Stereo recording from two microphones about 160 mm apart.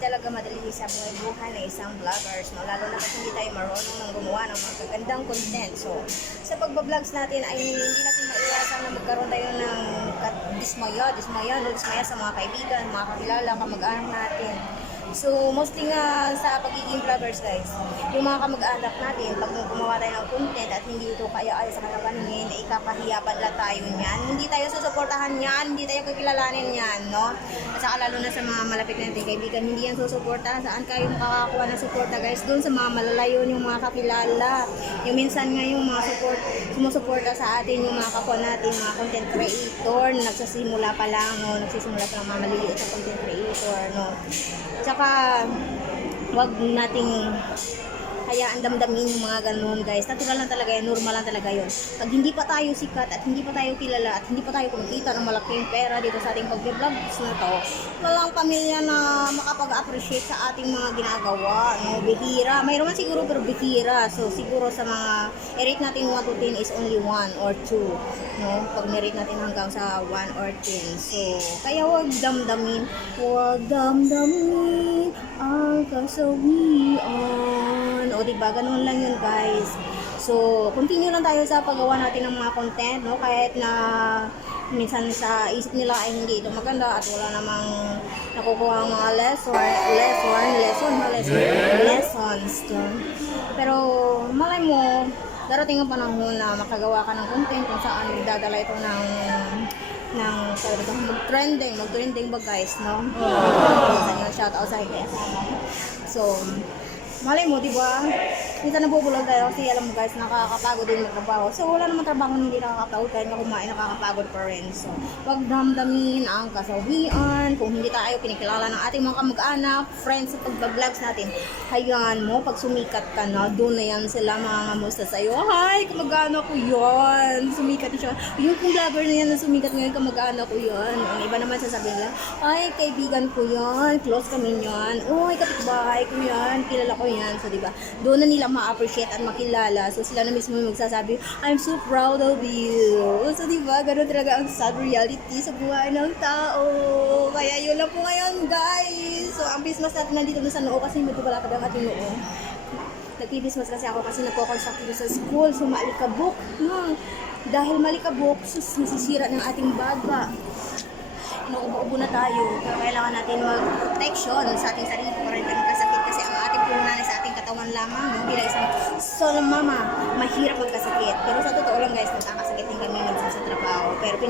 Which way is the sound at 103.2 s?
Centre (ahead or behind).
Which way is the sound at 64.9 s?
10° left (ahead or behind).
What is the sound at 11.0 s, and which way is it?
A woman's voice, 15° left (ahead or behind).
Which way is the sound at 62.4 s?
10° left (ahead or behind).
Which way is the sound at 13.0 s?
15° left (ahead or behind).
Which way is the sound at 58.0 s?
10° left (ahead or behind).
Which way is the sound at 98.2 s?
15° left (ahead or behind).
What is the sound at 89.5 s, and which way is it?
A woman's voice, centre (ahead or behind).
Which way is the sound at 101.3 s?
20° left (ahead or behind).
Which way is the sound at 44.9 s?
15° left (ahead or behind).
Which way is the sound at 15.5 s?
15° left (ahead or behind).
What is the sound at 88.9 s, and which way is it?
Speech, 15° left (ahead or behind).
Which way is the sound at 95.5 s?
15° left (ahead or behind).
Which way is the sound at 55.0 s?
10° left (ahead or behind).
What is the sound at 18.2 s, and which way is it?
A woman's voice, 15° left (ahead or behind).